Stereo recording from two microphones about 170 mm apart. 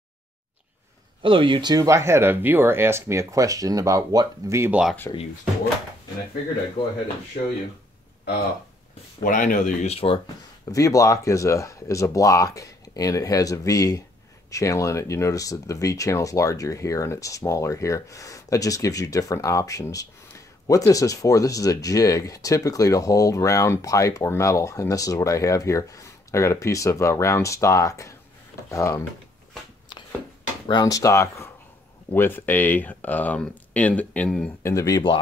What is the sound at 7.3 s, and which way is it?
Speech, 55° left (ahead or behind).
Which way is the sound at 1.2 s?
30° right (ahead or behind).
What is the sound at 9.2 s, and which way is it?
Speech, 50° left (ahead or behind).